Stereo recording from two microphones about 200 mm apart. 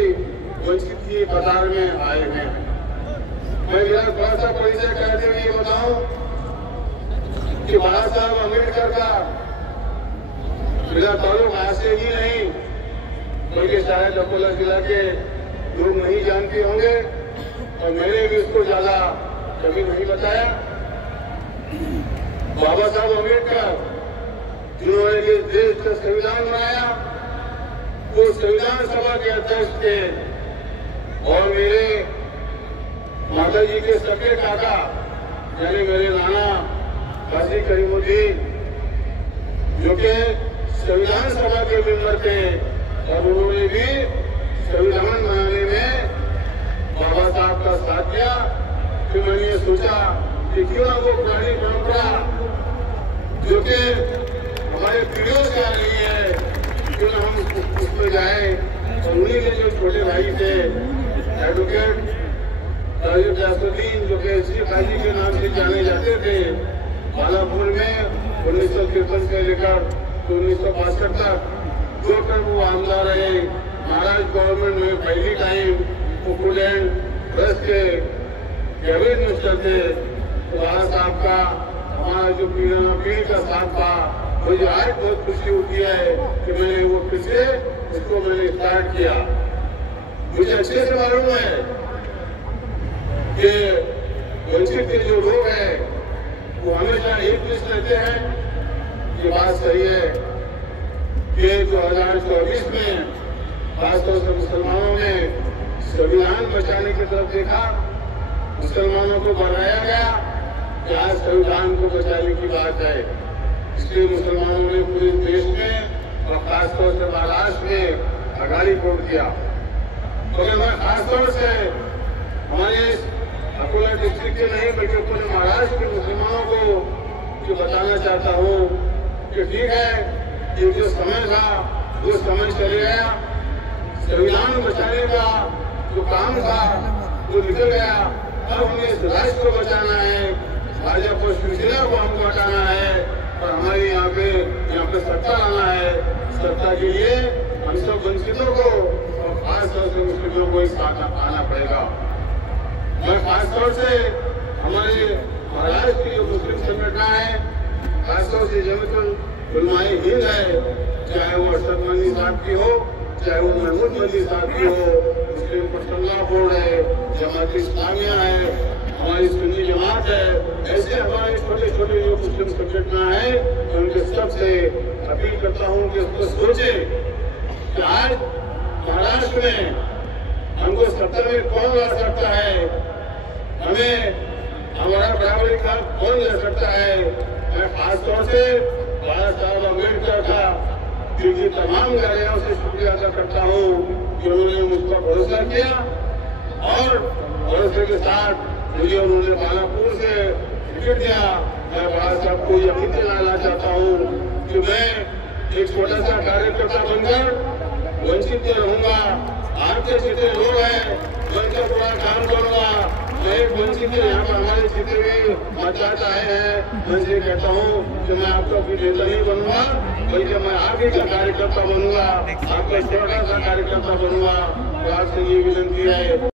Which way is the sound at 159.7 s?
50° left (ahead or behind).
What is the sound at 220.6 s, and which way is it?
Speech, 55° left (ahead or behind).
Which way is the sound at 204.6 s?
55° left (ahead or behind).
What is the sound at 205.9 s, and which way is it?
Speech, 55° left (ahead or behind).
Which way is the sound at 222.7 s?
50° left (ahead or behind).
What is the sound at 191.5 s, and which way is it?
A man's voice, 55° left (ahead or behind).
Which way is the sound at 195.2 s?
55° left (ahead or behind).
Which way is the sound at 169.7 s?
55° left (ahead or behind).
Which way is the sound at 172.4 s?
60° left (ahead or behind).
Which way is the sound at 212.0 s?
55° left (ahead or behind).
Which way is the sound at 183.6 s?
55° left (ahead or behind).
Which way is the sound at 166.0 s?
50° left (ahead or behind).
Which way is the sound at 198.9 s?
55° left (ahead or behind).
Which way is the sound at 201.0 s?
55° left (ahead or behind).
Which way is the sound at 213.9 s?
55° left (ahead or behind).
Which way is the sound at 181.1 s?
55° left (ahead or behind).